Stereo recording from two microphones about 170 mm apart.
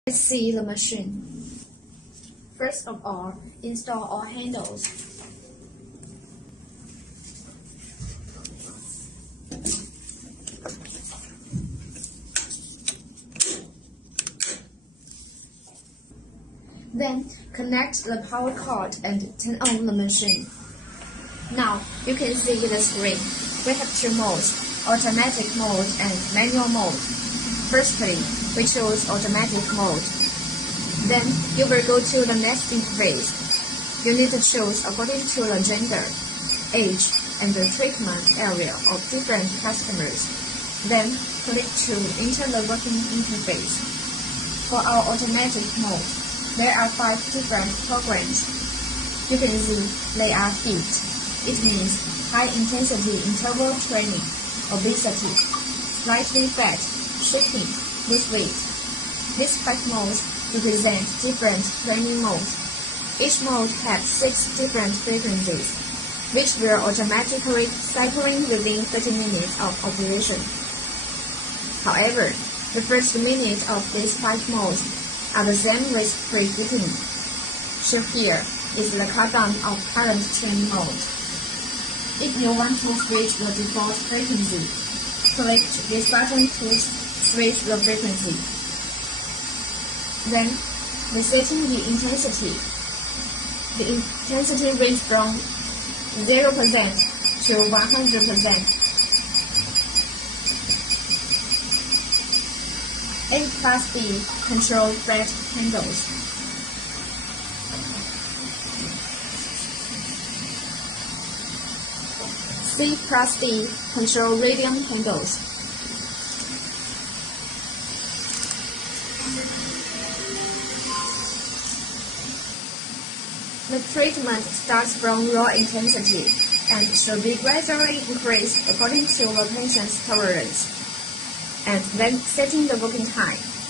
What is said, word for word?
Let's see the machine. First of all, install all handles. Then, connect the power cord and turn on the machine. Now, you can see the screen. We have two modes, automatic mode and manual mode. Firstly, we choose automatic mode. Then, you will go to the next interface. You need to choose according to the gender, age, and the treatment area of different customers. Then, click to enter the working interface. For our automatic mode, there are five different programs. You can see they are HIIT. It means high-intensity interval training, obesity, slightly fat, shaking, lose weight. These five modes represent different training modes. Each mode has six different frequencies, which will automatically cycling within thirty minutes of operation. However, the first minute of these five modes are the same with pre-fitting. Shown here is the countdown of current training mode. If you want to switch the default frequency, click this button to switch the frequency. Then, resetting the intensity. The intensity range from zero percent to one hundred percent. A plus B control flat handles. C plus D control radium handles. The treatment starts from raw intensity and should be gradually increased according to the patient's tolerance, and then setting the working time.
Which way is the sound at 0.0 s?
15° left (ahead or behind).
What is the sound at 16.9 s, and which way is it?
A woman's voice, 20° left (ahead or behind).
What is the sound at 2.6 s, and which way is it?
A woman's voice, 20° left (ahead or behind).